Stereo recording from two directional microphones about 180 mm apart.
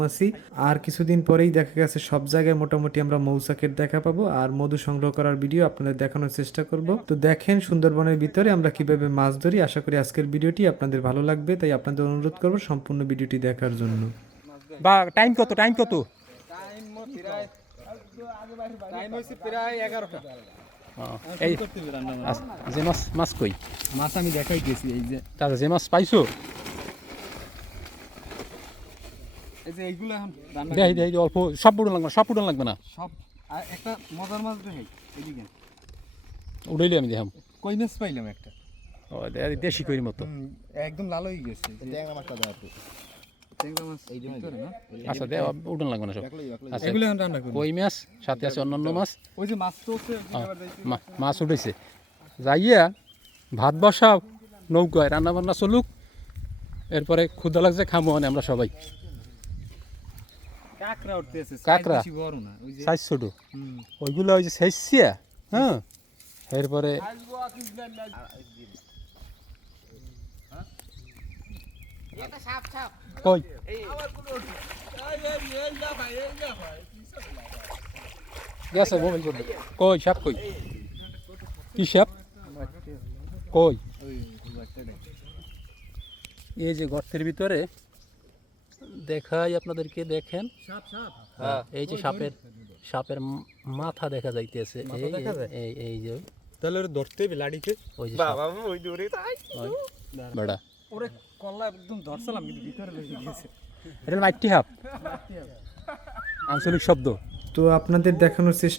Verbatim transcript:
আছি। আর কিছুদিন পরেই দেখা গেছে সব জায়গায় মোটামুটি আমরা মৌচাকের দেখা পাবো আর মধু সংগ্রহ করার ভিডিও আপনাদের দেখানোর চেষ্টা করব। তো দেখেন সুন্দরবনের ভিতরে আমরা কিভাবে মাছ ধরি। আশা করি আজকের ভিডিওটি আপনাদের ভালো লাগবে, তাই আপনাদের অনুরোধ করব সম্পূর্ণ ভিডিওটি দেখার জন্য। বা টাইম কত টাইম কত টাইম প্রায় টাইম হইছে প্রায় এগারোটা। এই যে মাছ মাছ কই মাছ আমি দেখাই গেছি। এই যে দাদা যে মাছ পাইছো এই যে এইগুলা এখন দেই দেই অল্প সব উড়ন লাগবে সব উড়ন লাগবে না সব একটা মজার মাছ দেখাই এদিকে উড়াইলে আমি দেখাম। কই মাছ পাইলাম একটা ও দেশি কইর মতো একদম লাল হয়ে গেছে। ট্যাংরা মাছটা দাও আপনি ট্যাংরা মাছ এই দিন না আচ্ছা দেও উড়ন লাগবে না সব আচ্ছা এগুলো এখন রান্না করব। কই মাছ সাথে আছে অন্যান্য মাছ ওই যে মাছ তো আছে মাছ উঠেছে যাইয়া ভাত বসাও নৌকায় রান্না বান্না চলুক, এরপরে ক্ষুধা লাগছে খামো মানে আমরা সবাই। কাকড়া উঠতেছে কাকড়া বেশি বড় না ওই যে সাইজ ছোট ওইগুলো ওই যে সাইজিয়া হ্যাঁ এরপরে এটা সাপ সাপ কই এই আবার কোন ওঠে এই এই যা ভাই এই যা ভাই গেছে মোবাইল করবে কই সাপ কই কি সাপ কই এই যে গর্তের ভিতরে দেখাই আপনাদেরকে দেখেন সাপ সাপ হ্যাঁ এই যে সাপের সাপের মাথা দেখা যাইতেছে এই এই যে তাহলে ওরে ধরতে লাড়িতে ওই যে বাবা ওই দূরে তাই বড়া ওরে কল্লা একদম ধরছলাম কিন্তু ভিতরে লেগে গেছে। এটা মাইটি সাপ আঞ্চলিক শব্দ। তো আপনাদের দেখানোর চেষ্টা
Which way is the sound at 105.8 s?
5° left (ahead or behind).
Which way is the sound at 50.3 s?
25° left (ahead or behind).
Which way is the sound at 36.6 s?
25° left (ahead or behind).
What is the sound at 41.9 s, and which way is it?
Speech, 40° left (ahead or behind).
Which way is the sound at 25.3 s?
15° left (ahead or behind).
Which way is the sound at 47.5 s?
Centre (ahead or behind).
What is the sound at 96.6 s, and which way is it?
Speech, 30° left (ahead or behind).